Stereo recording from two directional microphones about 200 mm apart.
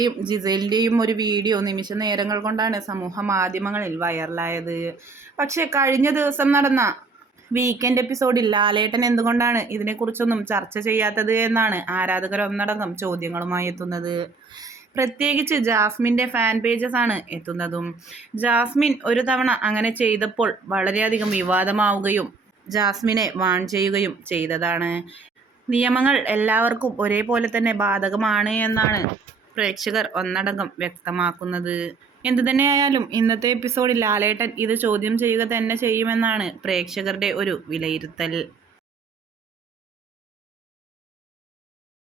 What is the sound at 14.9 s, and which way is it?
Speech, 10° right (ahead or behind).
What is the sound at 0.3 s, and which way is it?
Speech, 20° right (ahead or behind).